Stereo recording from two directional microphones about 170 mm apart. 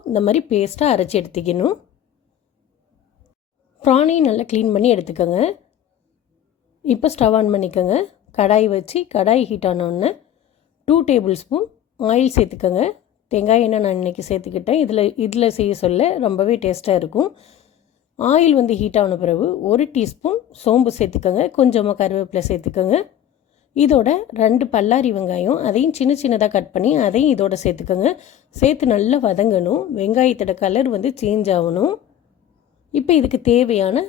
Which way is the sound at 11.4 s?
30° left (ahead or behind).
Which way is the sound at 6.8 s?
40° left (ahead or behind).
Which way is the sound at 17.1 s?
30° left (ahead or behind).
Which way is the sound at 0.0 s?
35° left (ahead or behind).